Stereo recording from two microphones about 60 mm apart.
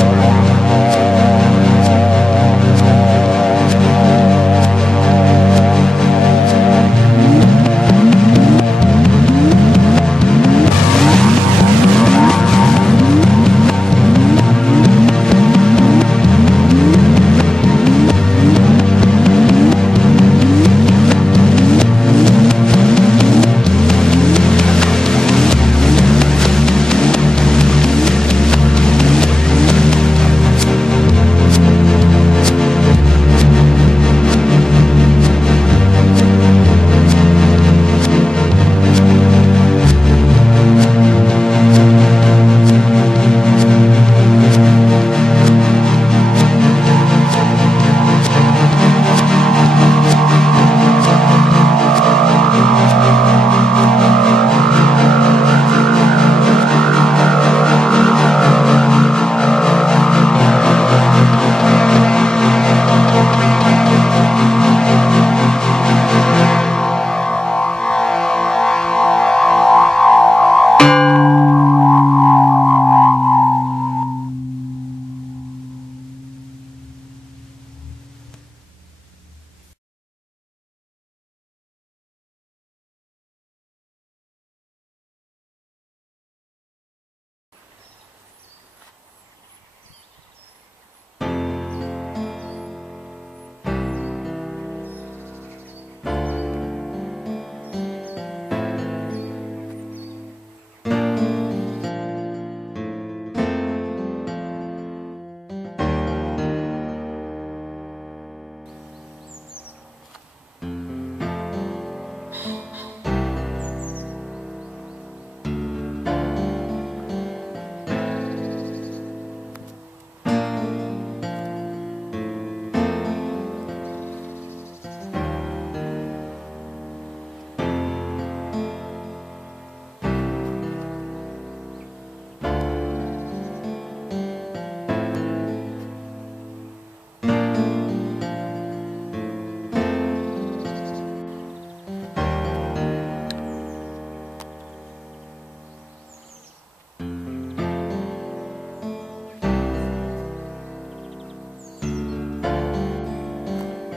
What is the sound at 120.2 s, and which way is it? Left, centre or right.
Music, centre.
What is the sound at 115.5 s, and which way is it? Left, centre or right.
Music, centre.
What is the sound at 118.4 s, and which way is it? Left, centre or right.
Music, left.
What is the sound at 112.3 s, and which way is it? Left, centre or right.
Music, right.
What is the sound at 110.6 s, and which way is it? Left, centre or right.
Music, centre.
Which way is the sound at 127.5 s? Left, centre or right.
Centre.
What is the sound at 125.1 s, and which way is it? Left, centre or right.
Music, centre.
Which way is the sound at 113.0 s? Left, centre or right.
Centre.